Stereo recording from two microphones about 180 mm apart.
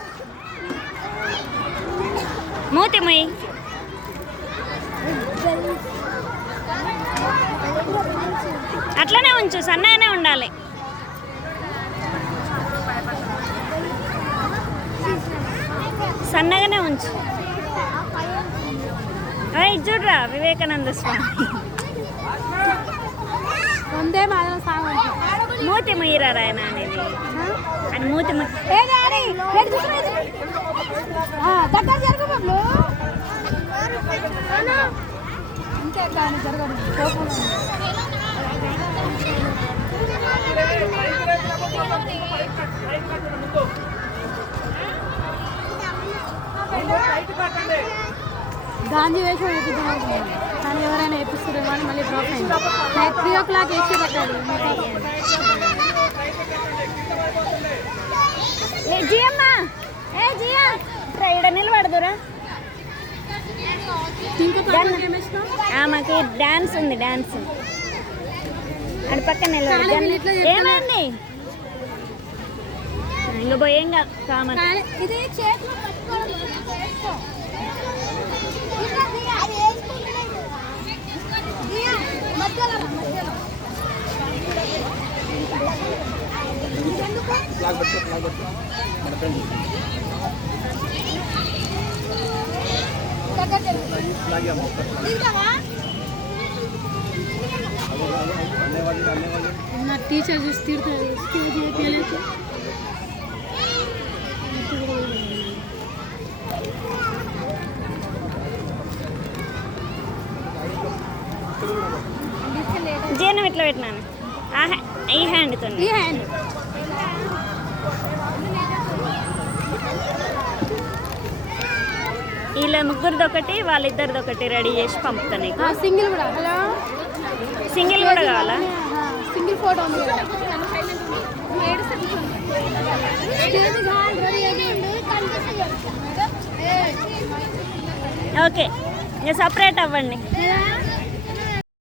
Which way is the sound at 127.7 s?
Centre (ahead or behind).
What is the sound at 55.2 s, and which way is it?
Honk, 20° left (ahead or behind).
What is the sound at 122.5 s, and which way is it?
Speech, 10° right (ahead or behind).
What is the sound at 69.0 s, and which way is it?
Speech, 20° left (ahead or behind).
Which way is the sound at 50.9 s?
10° right (ahead or behind).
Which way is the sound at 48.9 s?
10° right (ahead or behind).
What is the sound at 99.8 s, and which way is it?
Speech, 70° right (ahead or behind).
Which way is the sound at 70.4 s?
15° left (ahead or behind).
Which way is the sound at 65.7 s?
10° right (ahead or behind).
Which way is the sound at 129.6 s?
Centre (ahead or behind).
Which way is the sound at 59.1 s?
15° left (ahead or behind).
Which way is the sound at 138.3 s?
Centre (ahead or behind).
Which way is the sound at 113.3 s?
5° right (ahead or behind).